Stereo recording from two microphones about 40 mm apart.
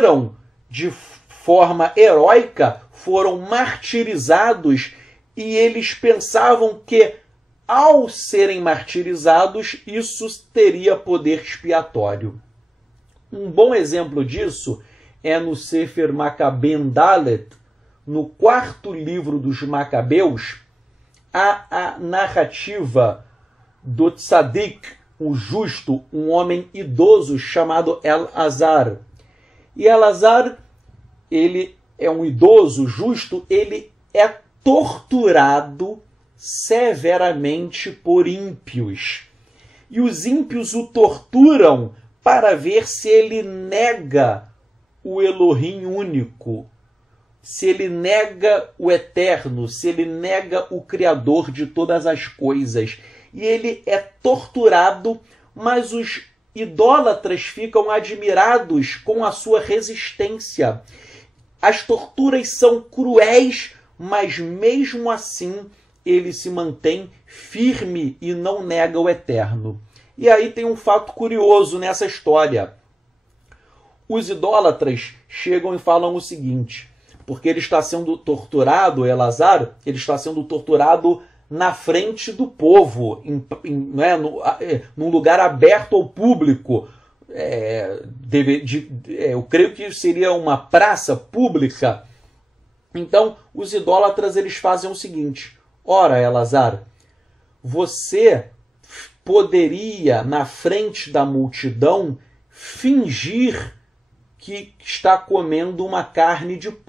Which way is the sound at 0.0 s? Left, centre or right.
Centre.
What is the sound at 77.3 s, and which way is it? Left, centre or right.
Speech, centre.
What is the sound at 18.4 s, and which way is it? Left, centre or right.
Speech, centre.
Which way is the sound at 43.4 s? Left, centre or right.
Centre.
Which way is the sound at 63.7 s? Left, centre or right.
Centre.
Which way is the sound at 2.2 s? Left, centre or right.
Centre.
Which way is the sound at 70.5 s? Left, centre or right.
Centre.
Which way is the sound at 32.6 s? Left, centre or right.
Right.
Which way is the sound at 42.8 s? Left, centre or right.
Centre.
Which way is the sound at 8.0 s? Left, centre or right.
Centre.